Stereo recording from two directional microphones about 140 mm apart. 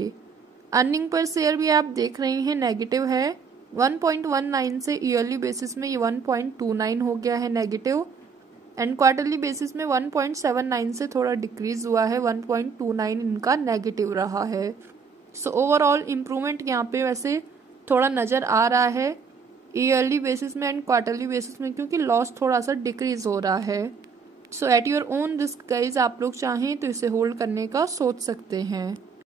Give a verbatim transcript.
Earning per share भी आप देख रहे हैं नेगेटिव है, वन पॉइंट वन नाइन से ईयरली बेसिस में ये वन पॉइंट टू नाइन हो गया है नेगेटिव, एंड क्वार्टरली बेसिस में वन पॉइंट सेवन नाइन से थोड़ा डिक्रीज हुआ है, वन पॉइंट टू नाइन इनका नेगेटिव रहा है। सो ओवरऑल इम्प्रूवमेंट यहाँ पे वैसे थोड़ा नजर आ रहा है ईयरली बेसिस में एंड क्वार्टरली बेसिस में, क्योंकि लॉस थोड़ा सा डिक्रीज हो रहा है। सो at your own risk guys आप लोग चाहें तो इसे होल्ड करने का सोच सकते हैं।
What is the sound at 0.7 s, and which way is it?
A woman's voice, 20° right (ahead or behind).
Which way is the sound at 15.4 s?
20° right (ahead or behind).